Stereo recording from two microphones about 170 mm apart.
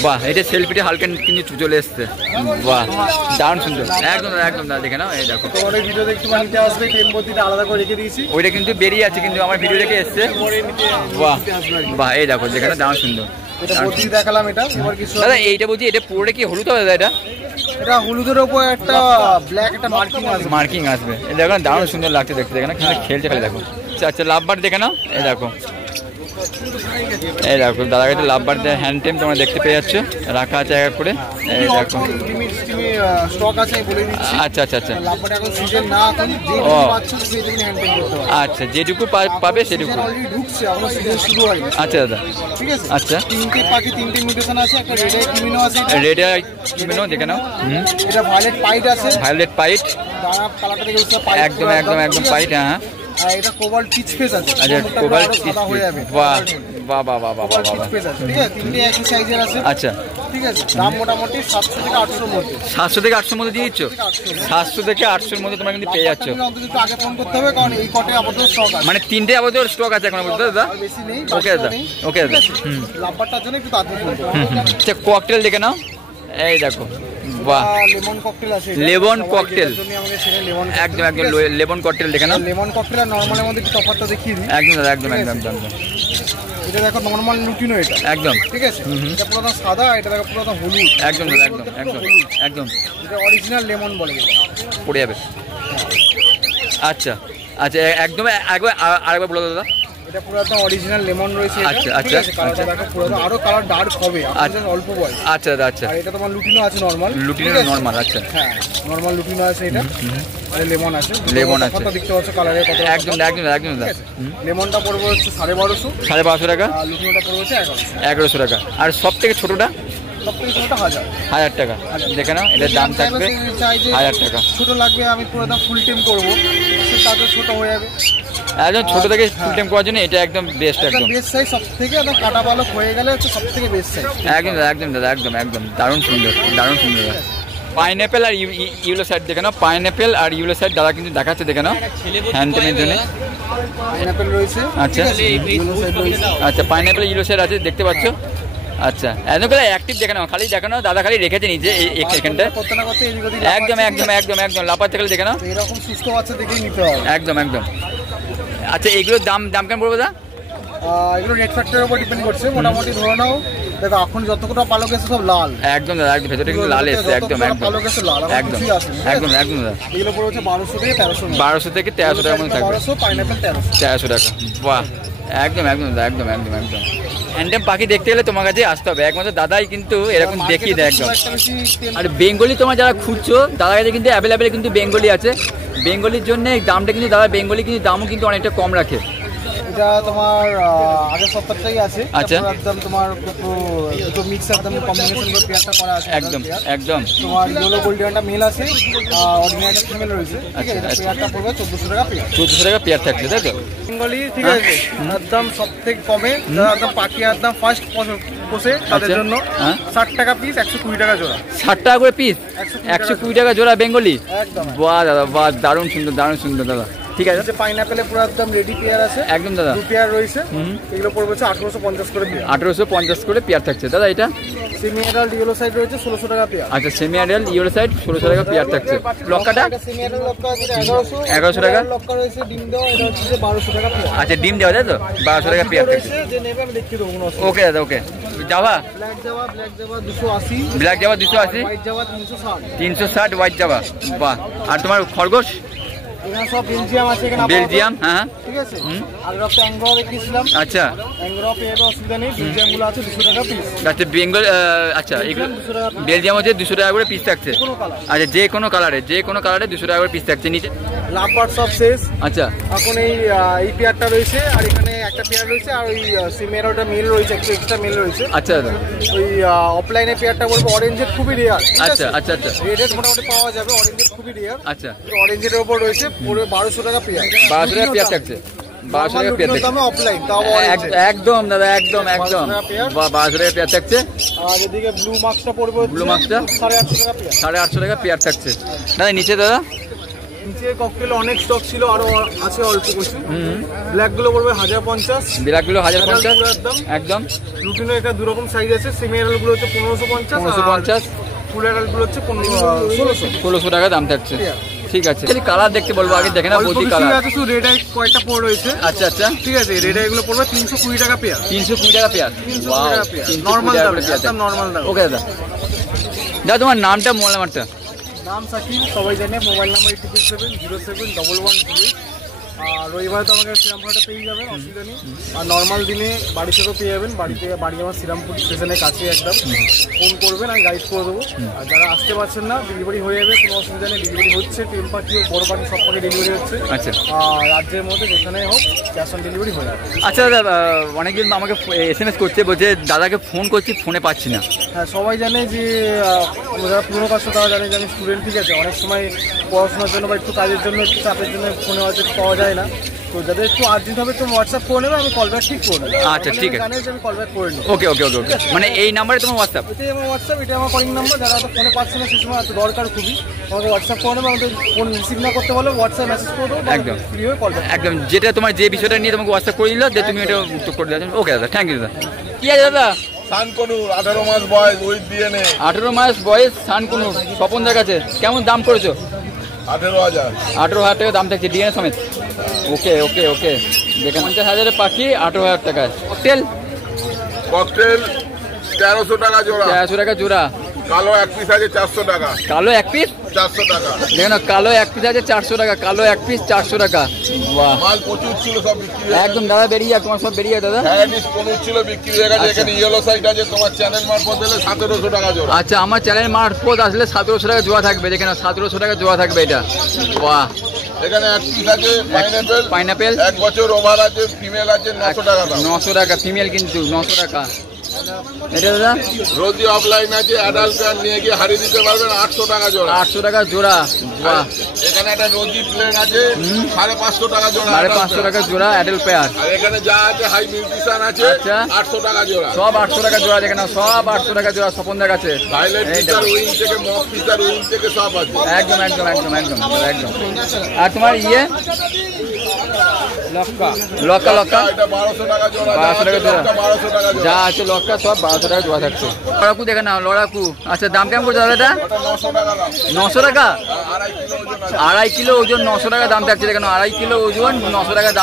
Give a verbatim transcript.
বাহ, এটা সেলফিটা হালকা কিন্তু চলে এসছে। বাহ, দারুণ সুন্দর, একদম একদম দাদা দেখে নাও। এই দেখো তোমাদের ভিডিও দেখতে নিতে আসবে, টেম্পোটিটা আলাদা করে রেখে দিয়েছি, ওইটা কিন্তু বেরিয়ে আছে, কিন্তু আমার ভিডিও দেখে এসছে। বাহ বাহ, এই দেখো দেখে নাও, দারুণ সুন্দর। এটা বলছি দেখালাম এটা। এবার কিছু দাদা এইটা বলছি, এটা পুরোটা কি হলুদ হবে দাদা? এটা এটা হলুদের উপর একটা ব্ল্যাক একটা মার্কিং আসবে, মার্কিং আসবে। এই দেখো দারুণ সুন্দর লাগছে দেখতে, দেখে না কিন্তু খেলছে খালি। দেখো আচ্ছা লাভবার দেখে নাও। এই দেখো এই দেখো দাদা কাছে লাভবার হ্যান্ড টেম তোমরা দেখতে পেয়ে যাচ্ছ, রাখা আছে এক এক করে। এই দেখো স্টক আছে বলে দিচ্ছি। আচ্ছা আচ্ছা আচ্ছা, লাভবার এখন সিজন না, এখন যেটুকু পাচ্ছ সেটুকু হ্যান্ড টেম করতে হবে। আচ্ছা যেটুকু পাবে সেটুকু অলরেডি ঢুকছে, এখনো সিজন শুরু হয়নি। আচ্ছা দাদা ঠিক আছে। আচ্ছা তিনটে পাখি তিনটে মিউটেশন আছে, একটা রেড আই কিমিনো আছে, রেড আই কিমিনো দেখে নাও। হুম, এটা ভায়োলেট পাইট আছে, ভায়োলেট পাইট দাঁড়া কালারটা দেখে বুঝতে পারছো, একদম একদম একদম পাইট। হ্যাঁ এটা কোবাল্ট পিচ ফেস আছে। আচ্ছা কোবাল্ট পিচ হয়ে যাবে। বাহ বাহ বাহ বাহ বাহ বাহ, ঠিক আছে। তিনটে একই সাইজের আছে। আচ্ছা ঠিক আছে, দাম মোটামুটি সাতশো থেকে আটশোর মধ্যে। সাতশো থেকে আটশোর মধ্যে দিয়ে দিচ্ছ? সাতশো থেকে আটশোর মধ্যে তোমরা কিন্তু পেয়ে যাচ্ছ। অন্তত আগে ফোন করতে হবে, কারণ এই কটে আপাতত স্টক আছে, মানে তিনটে আপাতত স্টক আছে এখন বুঝতে দাদা, বেশি নেই। ওকে দাদা ওকে দাদা। হুম, লাভবারটার জন্য একটু তাড়াতাড়ি ফোন করো। আচ্ছা ককটেল দেখে নাও। এই দেখো বাহ, লেমন ককটেল আছে, লেমন ককটেল একদম একদম লেমন ককটেল দেখে নাও। লেমন ককটেল আর নরমালের মধ্যে একটু তফাৎটা দেখিয়ে দিই। একদম দাদা একদম একদম একদম। এটা দেখো নরমাল লুটিনো, এটা একদম ঠিক আছে। এটা পুরো সাদা, এটা দেখো পুরো হলুদ। একদম দাদা একদম একদম একদম, এটা অরিজিনাল লেমন বলে পড়ে যাবে। আচ্ছা আচ্ছা একদম একবার আরেকবার বলো দাদা। এটা পুরো একদম অরিজিনাল লেমন রয়েছে। আচ্া আচ্ছা কালারটা দেখো পুরো আরো কালার ডার্ক হবে, আপনাদের অল্প বয়স। আচ্ছা দাদা আচ্ছা, আর এটা তোমার লুটিনো আছে নরমাল, লুটিনো নরমাল। আচ্ছা হ্যাঁ নরমাল লুটিনো আছে, এটা লেমন আছে, লেমন আছে, কত দেখতে পাচ্ছ কালারে কত। একদম একদম একদম দাদা। লেমনটা পড়বে হচ্ছে সাড়ে বারোশো সাড়ে বারোশো টাকা, আর লুটিনোটা পড়বে হচ্ছে এগারোশো টাকা। আর সব থেকে ছোটটা হাজার হাজার টাকা দেখে নাও, এটার দাম থাকবে হাজার টাকা। ছোট লাগবে আমি পুরো একদম ফুল টেম করবো, তাতে ছোট হয়ে যাবে। একদম ছোট থেকে ফুল টেম করার জন্য এটা একদম বেস্ট, একদম বেস্ট সাইজ। সব থেকে একদম কাটা ভালো হয়ে গেলে হচ্ছে সব থেকে বেস্ট সাইজ। একদম একদম দাদা একদম একদম দারুণ সুন্দর দারুণ সুন্দর। পাইনঅ্যাপেল আর ইউলো সাইড দেখে নাও, পাইনঅ্যাপেল আর ইউলো সাইড দাদা কিন্তু দেখাচ্ছে দেখে নাও হ্যান্ড টেমের জন্য। পাইনঅ্যাপেল রয়েছে। আচ্ছা আচ্ছা পাইনঅ্যাপেল ইউলো সাইড আছে দেখতে পাচ্ছ। আচ্ছা একদম অ্যাক্টিভ দেখে নাও, খালি দেখে নাও দাদা খালি রেখেছে নিজে এখানটা একদম একদম একদম একদম লাপাচ্ছে খালি দেখে নাও, এরকম সুস্থ বাচ্চা দেখেই নিতে হবে। একদম একদম। আচ্ছা এগুলোর দাম দাম কেমন পড়বে দাদা? এগুলো নেট ফ্যাক্টরের উপর ডিপেন্ড করছে, মোটামুটি ধরে নাও দেখো এখন যতটা পালক আছে সব লাল। একদম দাদা একদম ভেতরে কিন্তু লাল এসেছে, একদম একদম পালক আছে লাল, একদম একদম একদম দাদা। এগুলো পড়ে হচ্ছে বারোশো থেকে তেরোশো বারোশো থেকে তেরোশো টাকার মধ্যে থাকবে। বারোশো পাইনঅ্যাপেল তেরোশো তেরোশো টাকা। বাহ একদম একদম দাদা একদম একদম একদম। হ্যান্ডেম পাখি দেখতে গেলে তোমার কাছে আসতে হবে, একমাত্র দাদাই কিন্তু এরকম দেখিয়ে দেয় একদম। আর বেঙ্গলি তোমার যারা খুঁজছো দাদার কাছে কিন্তু অ্যাভেলেবেল কিন্তু বেঙ্গলি আছে, বেঙ্গলির জন্য দামটা কিন্তু দাদা বেঙ্গলি কিন্তু দামও কিন্তু অনেকটা কম রাখে। এটা তোমার আগের সপ্তাহটাই আছে। আচ্ছা একদম তোমার দুটো মিক্স একদম কম্বিনেশন করে পেয়ারটা করা আছে। একদম একদম তোমার ইয়েলো গোল্ডেনটা মেল আছে আর অরিজিনালটা ফিমেল রয়েছে, ঠিক আছে। এটা পেয়ারটা পড়বে চোদ্দশো টাকা পেয়ার, চোদ্দশো টাকা পেয়ার থাকছে তাই তো বেঙ্গলি, ঠিক আছে। একদম সবথেকে কমে একদম পাখি একদম ফার্স্ট বসে তাদের জন্য ষাট টাকা পিস, একশো কুড়ি টাকা জোড়া। ষাট টাকা করে পিস, একশো কুড়ি টাকা জোড়া বেঙ্গলি। একদম বাহ দাদা বাহ, দারুণ সুন্দর দারুণ সুন্দর দাদা। ঠিক আছে পাইনঅ্যাপেলে পুরো একদম রেডি পেয়ার আছে। একদম দাদা দু পেয়ার রয়েছে, এগুলো পড়বে হচ্ছে আঠারোশো পঞ্চাশ করে পেয়ার, আঠারোশো পঞ্চাশ করে পেয়ার থাকছে দাদা। এটা সেমি অ্যাডাল্ট ইয়েলো সাইড রয়েছে ষোলোশো টাকা পেয়ার। আচ্ছা সেমি অ্যাডাল্ট ইয়েলো সাইড ষোলোশো টাকা পেয়ার থাকছে। লক্কাটা সেমি অ্যাডাল্ট লক্কা আছে এগারোশো এগারোশো টাকা। লক্কা রয়েছে ডিম দেওয়া, এটা হচ্ছে বারোশো টাকা পেয়ার। আচ্ছা ডিম দেওয়া যায় তো বারোশো টাকা পেয়ার থাকছে। যে নেবে আমি দেখিয়ে দেবো। ওকে দাদা ওকে। Java black Java black Java দুশো আশি, ব্ল্যাক জাভা দুশো আশি, হোয়াইট জাভা তিনশো ষাট তিনশো ষাট হোয়াইট জাভা। বাহ। আর তোমার খরগোশ এখানে সব বেলজিয়াম আছে এখানে বেলজিয়াম হ্যাঁ ঠিক আছে আর একটা অ্যাঙ্গোরা দেখিয়েছিলাম আচ্ছা অ্যাঙ্গোরা পেয়ে অসুবিধা নেই বেলজিয়াম গুলো আছে দুশো টাকা পিস আচ্ছা বেঙ্গল আচ্ছা এগুলো বেলজিয়াম হচ্ছে দুশো টাকা করে পিস থাকছে আচ্ছা যে কোনো কালারে যে কোনো কালারে দুশো টাকা করে পিস থাকছে নিচে লাভবার্ড সব শেষ আচ্ছা এখন এই এই পেয়ারটা রয়েছে আর এখানে একটা পেয়ার রয়েছে আর ওই সিমেরোটা মেল রয়েছে একটু এক্সট্রা মেল রয়েছে আচ্ছা ওই অফলাইনে পেয়ারটা বলবো অরেঞ্জের খুবই রেয়ার আচ্ছা আচ্ছা আচ্ছা রেডের মোটামুটি পাওয়া যাবে অরেঞ্জের খুবই রেয়ার আচ্ছা অরেঞ্জের উপর রয়েছে পুরো বারোশো টাকা পেয়ার বারোশো টাকা পেয়ার থাকছে বারোশো টাকা পেয়ার থাকছে অফলাইন তাও একদম দাদা একদম একদম বারোশো টাকা পেয়ার থাকছে আর এদিকে ব্লু মার্কসটা পড়বে ব্লু মার্কসটা সাড়ে আটশো টাকা পেয়ার সাড়ে আটশো টাকা পেয়ার থাকছে দাদা নিচে দাদা নিচে ককটেল অনেক স্টক ছিল আরো আছে অল্প কিছু ব্ল্যাক গুলো পড়বে হাজার পঞ্চাশ ব্ল্যাক গুলো হাজার পঞ্চাশ একদম একদম রুটিনের একটা দু রকম সাইজ আছে সিমিলার গুলো হচ্ছে পনেরোশো পঞ্চাশ পনেরোশো পঞ্চাশ ফুলেরাল গুলো হচ্ছে ষোলোশো ষোলোশো টাকা দাম থাকছে ঠিক আছে কালার দেখতে বলবো আগে দেখে না বলছি কালার আছে শুধু রেড আই কয়টা পড় রয়েছে আচ্ছা আচ্ছা ঠিক আছে রেড আই গুলো পড়বে তিনশো কুড়ি টাকা পেয়ার তিনশো কুড়ি টাকা পেয়ার ওয়াও নরমাল দাম একদম নরমাল দাম ওকে দাদা দাদা তোমার নামটা মোবাইল নাম্বারটা নাম সাকিব সবাই জানে mobile number eight triple seven zero seven double one two eight আর রবিবার তো আমাকে শ্রীরামপুরটা পেয়ে যাবেন অসুবিধা নেই আর নর্মাল দিনে বাড়িতে তো পেয়ে যাবেন বাড়িতে বাড়ি আমার শ্রীরামপুর স্টেশনের কাছে একদম ফোন করবেন আমি গাইড করে দেবো আর যারা আসতে পারছেন না ডেলিভারি হয়ে যাবে কোনো অসুবিধা নেই ডেলিভারি হচ্ছে টেম পাখি হোক বড় পাখি সব পাখি ডেলিভারি হচ্ছে আচ্ছা আর রাজ্যের মধ্যে যেখানে হোক ক্যাশ অন ডেলিভারি হয়ে যাবে আচ্ছা দাদা অনেকদিন আমাকে এস এম এস করছে বলছে দাদাকে ফোন করছি ফোনে পাচ্ছি না হ্যাঁ সবাই জানে যে যারা পুরোনো কাজ তারা জানে যে আমি স্টুডেন্ট ঠিক আছে অনেক সময় পড়াশোনার জন্য বা একটু কাজের জন্য একটু চাপের জন্য ফোনে হয়তো পাওয়া যায় না তো যাদের একটু আর্জেন্ট হবে তো হোয়াটসঅ্যাপ করে নেবে আমি কল ব্যাক ঠিক করে নেবো আচ্ছা ঠিক আছে আমি কল ব্যাক করে নেব ওকে ওকে ওকে ওকে মানে এই নাম্বারে তোমার হোয়াটসঅ্যাপ এটাই আমার হোয়াটসঅ্যাপ এটা আমার কলিং নাম্বার যারা তো ফোনে পাচ্ছে না সেই সময় এত দরকার খুবই আমাকে হোয়াটসঅ্যাপ করে নেবে আমাদের ফোন রিসিভ না করতে বলে হোয়াটসঅ্যাপ মেসেজ করে দেবো একদম ফ্রি হয়ে কল ব্যাক একদম যেটা তোমার যে বিষয়টা নিয়ে তোমাকে হোয়াটসঅ্যাপ করে দিল যে তুমি এটা উত্তর করে দাও ওকে দাদা থ্যাংক ইউ দাদা কি আছে দাদা সানকনুর আঠারো মাস বয়স উইথ ডিএনএ আঠারো মাস বয়স সানকনুর স্বপনদার কাছে কেমন দাম করেছো আঠারো হাজার আঠারো হাজার টাকা দাম থাকছে ডিএনএ সমেত ওকে ওকে ওকে দেখেন পঞ্চাশ হাজারের পাখি আঠারো হাজার টাকায় ককটেল ককটেল তেরোশো টাকা জোড়া তেরোশো টাকা জোড়া কালো এক পিস আছে চারশো টাকা কালো এক পিস চারশো টাকা দেখেন কালো এক পিস আছে চারশো টাকা কালো এক পিস চারশো টাকা বাহ মাল প্রচুর ছিল সব বিক্রি একদম দাদা বেরিয়ে যায় তোমার সব বেরিয়ে যায় দাদা হ্যাঁ পিস প্রচুর ছিল বিক্রি হয়ে গেছে এখানে ইয়েলো সাইড আছে তোমার চ্যানেল মারফত দিলে সতেরোশো টাকা জোড়া আচ্ছা আমার চ্যানেল মারফত আসলে সতেরোশো টাকা জোড়া থাকবে দেখেন সতেরোশো টাকা জোড়া থাকবে এটা বাহ এখানে এক পিস আছে পাইনাপেল পাইনাপেল এক বছর ওভার আছে ফিমেল আছে নশো টাকা নশো টাকা ফিমেল কিন্তু নশো টাকা এটা দাদা রোজি অফলাইন আছে অ্যাডাল্ট প্যান্ট নিয়ে গিয়ে হারিয়ে দিতে পারবেন আটশো টাকা জোড়া আটশো টাকা জোড়া বাহ এখানে একটা রোজি প্লেন আছে সাড়ে পাঁচশো টাকা জোড়া সাড়ে পাঁচশো টাকা জোড়া অ্যাডাল্ট পেয়ার আর এখানে যা আছে হাই মিউটিশন আছে আটশো টাকা জোড়া সব আটশো টাকা জোড়া দেখেন সব আটশো টাকা জোড়া স্বপনদার কাছে ভাইলেট ফিচার উইং থেকে মক ফিচার উইং থেকে সব আছে একদম একদম একদম একদম একদম আর তোমার ইয়ে লক্কা লক্কা লক্কা এটা বারোশো টাকা জোড়া বারোশো টাকা জোড়া বারোশো টাকা যা আছে লক্কা সব বারোশো টাকা জোড়া থাকছে লড়াকু দেখে না লড়াকু আচ্ছা দাম কেমন করছে দাদা এটা নশো টাকা আড়াই কিলো ওজন নশো টাকা দাম থাকছে দেখেন আড়াই কিলো ওজন নশো টাকা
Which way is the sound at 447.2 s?
5° left (ahead or behind).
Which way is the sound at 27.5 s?
Centre (ahead or behind).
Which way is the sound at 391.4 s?
Centre (ahead or behind).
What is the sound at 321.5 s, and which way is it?
Speech, 60° right (ahead or behind).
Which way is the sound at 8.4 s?
10° left (ahead or behind).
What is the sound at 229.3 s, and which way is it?
Speech, centre (ahead or behind).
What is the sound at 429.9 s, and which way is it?
Speech, 15° right (ahead or behind).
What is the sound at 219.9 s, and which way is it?
Speech, 20° left (ahead or behind).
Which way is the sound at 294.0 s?
15° right (ahead or behind).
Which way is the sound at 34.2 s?
Centre (ahead or behind).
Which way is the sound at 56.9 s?
10° right (ahead or behind).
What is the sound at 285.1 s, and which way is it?
A man's voice, 45° right (ahead or behind).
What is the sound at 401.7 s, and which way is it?
A man's voice, 5° left (ahead or behind).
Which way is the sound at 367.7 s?
Centre (ahead or behind).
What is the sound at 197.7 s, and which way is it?
Speech, 20° left (ahead or behind).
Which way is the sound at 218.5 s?
30° left (ahead or behind).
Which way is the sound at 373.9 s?
10° left (ahead or behind).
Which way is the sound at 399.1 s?
25° left (ahead or behind).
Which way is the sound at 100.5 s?
55° left (ahead or behind).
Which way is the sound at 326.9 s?
10° left (ahead or behind).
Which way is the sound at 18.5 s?
5° left (ahead or behind).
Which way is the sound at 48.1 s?
35° left (ahead or behind).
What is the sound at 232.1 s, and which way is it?
Speech, 35° left (ahead or behind).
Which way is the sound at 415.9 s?
Centre (ahead or behind).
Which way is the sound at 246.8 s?
25° left (ahead or behind).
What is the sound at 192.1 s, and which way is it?
Speech, centre (ahead or behind).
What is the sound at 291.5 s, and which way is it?
Speech, 25° right (ahead or behind).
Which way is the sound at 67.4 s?
40° left (ahead or behind).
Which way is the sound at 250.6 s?
Centre (ahead or behind).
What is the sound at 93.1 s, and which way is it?
Speech, 55° left (ahead or behind).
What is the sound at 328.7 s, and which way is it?
Speech, 60° right (ahead or behind).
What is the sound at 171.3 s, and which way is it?
Speech, centre (ahead or behind).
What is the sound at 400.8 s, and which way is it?
A man's voice, 15° right (ahead or behind).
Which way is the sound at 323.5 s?
60° right (ahead or behind).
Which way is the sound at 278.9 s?
Centre (ahead or behind).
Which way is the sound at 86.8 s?
55° left (ahead or behind).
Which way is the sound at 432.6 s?
5° left (ahead or behind).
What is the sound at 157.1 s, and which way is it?
A man's voice, centre (ahead or behind).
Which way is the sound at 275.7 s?
10° left (ahead or behind).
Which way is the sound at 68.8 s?
5° right (ahead or behind).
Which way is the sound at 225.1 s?
25° left (ahead or behind).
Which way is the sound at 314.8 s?
15° left (ahead or behind).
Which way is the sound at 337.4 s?
35° left (ahead or behind).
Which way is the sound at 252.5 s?
90° left.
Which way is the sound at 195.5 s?
5° right (ahead or behind).